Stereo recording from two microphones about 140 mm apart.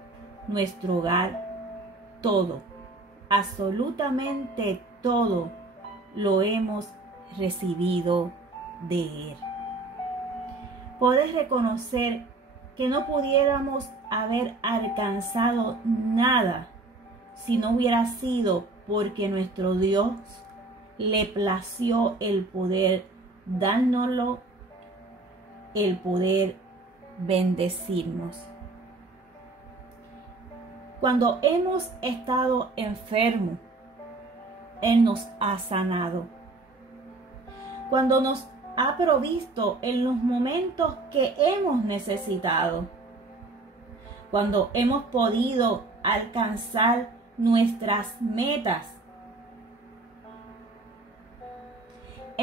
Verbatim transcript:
nuestro hogar, todo, absolutamente todo lo hemos recibido de Él. Puedes reconocer que no pudiéramos haber alcanzado nada si no hubiera sido porque nuestro Dios le plació el poder dárnoslo, el poder bendecirnos. Cuando hemos estado enfermos, Él nos ha sanado. Cuando nos ha provisto en los momentos que hemos necesitado. Cuando hemos podido alcanzar nuestras metas.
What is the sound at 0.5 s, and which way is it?
A woman's voice, 25° right (ahead or behind).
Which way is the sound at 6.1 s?
30° right (ahead or behind).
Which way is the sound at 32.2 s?
40° right (ahead or behind).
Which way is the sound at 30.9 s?
30° right (ahead or behind).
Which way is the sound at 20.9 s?
35° right (ahead or behind).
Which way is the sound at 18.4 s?
30° right (ahead or behind).